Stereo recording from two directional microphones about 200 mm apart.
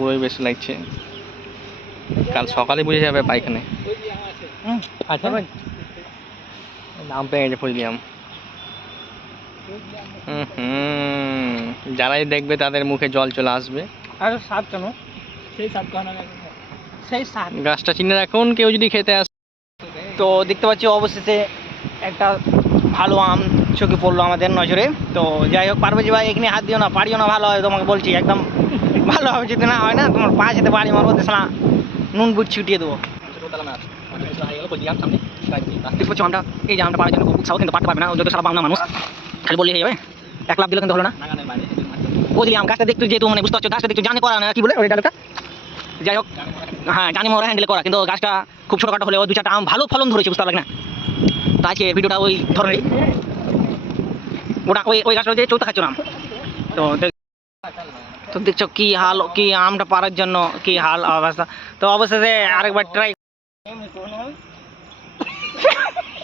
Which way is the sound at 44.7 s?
15° left (ahead or behind).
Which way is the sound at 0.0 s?
5° left (ahead or behind).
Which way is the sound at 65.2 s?
5° left (ahead or behind).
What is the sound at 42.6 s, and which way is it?
Speech, 10° right (ahead or behind).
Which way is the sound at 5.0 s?
30° left (ahead or behind).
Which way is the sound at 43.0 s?
5° left (ahead or behind).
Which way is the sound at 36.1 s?
Centre (ahead or behind).